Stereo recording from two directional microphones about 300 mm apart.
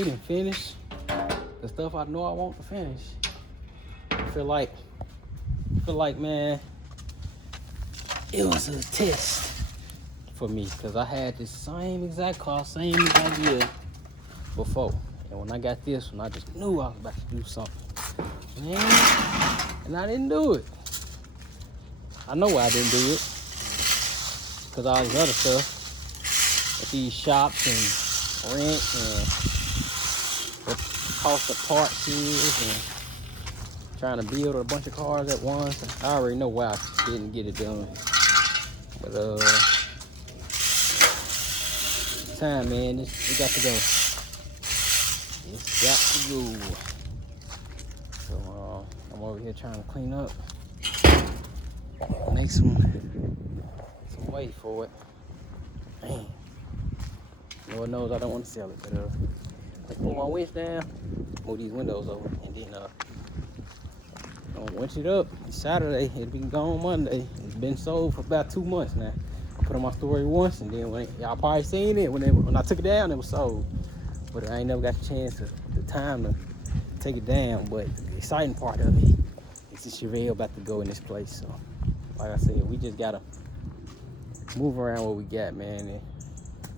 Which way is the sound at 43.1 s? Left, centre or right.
Right.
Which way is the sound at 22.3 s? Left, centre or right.
Right.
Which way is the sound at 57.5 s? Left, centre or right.
Centre.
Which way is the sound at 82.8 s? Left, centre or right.
Centre.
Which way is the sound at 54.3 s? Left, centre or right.
Centre.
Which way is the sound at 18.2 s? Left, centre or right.
Centre.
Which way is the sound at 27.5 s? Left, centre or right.
Right.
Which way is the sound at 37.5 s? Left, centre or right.
Centre.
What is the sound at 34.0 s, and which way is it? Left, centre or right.
Cutlery, centre.